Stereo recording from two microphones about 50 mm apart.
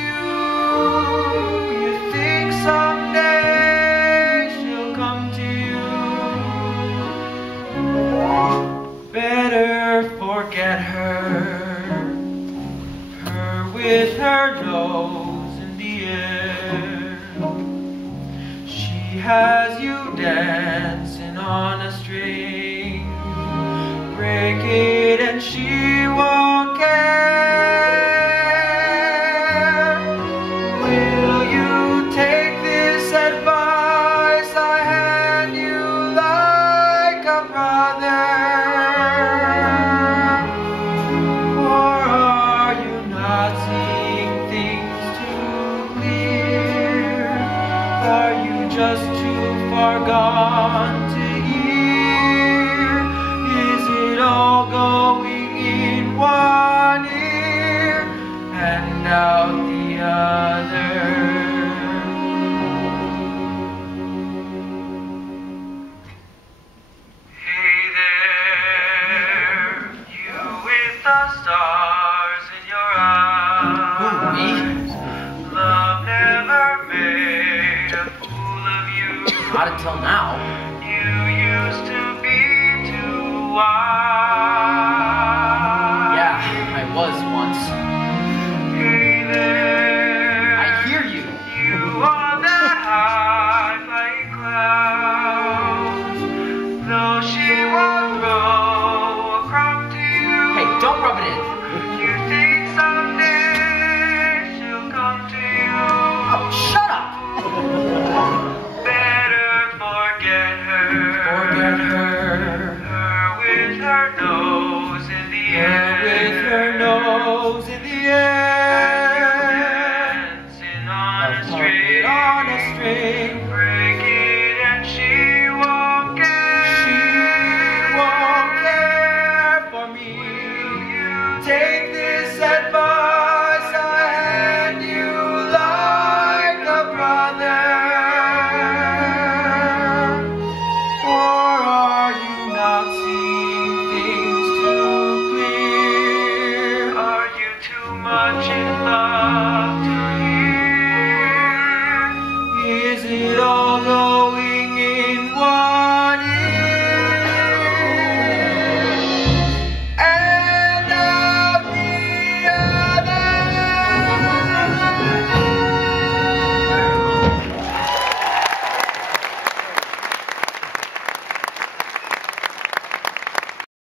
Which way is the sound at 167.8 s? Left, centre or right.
Left.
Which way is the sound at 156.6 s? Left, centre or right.
Centre.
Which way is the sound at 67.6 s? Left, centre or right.
Centre.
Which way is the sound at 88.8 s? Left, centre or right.
Centre.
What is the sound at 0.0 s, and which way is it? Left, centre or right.
Music, centre.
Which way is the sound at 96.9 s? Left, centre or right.
Centre.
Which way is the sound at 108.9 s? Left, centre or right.
Centre.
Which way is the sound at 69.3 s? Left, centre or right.
Centre.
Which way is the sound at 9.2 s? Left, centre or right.
Centre.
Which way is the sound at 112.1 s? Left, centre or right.
Centre.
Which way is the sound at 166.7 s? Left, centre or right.
Centre.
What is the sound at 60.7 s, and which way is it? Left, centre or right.
Music, centre.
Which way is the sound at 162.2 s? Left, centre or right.
Centre.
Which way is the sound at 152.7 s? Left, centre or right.
Centre.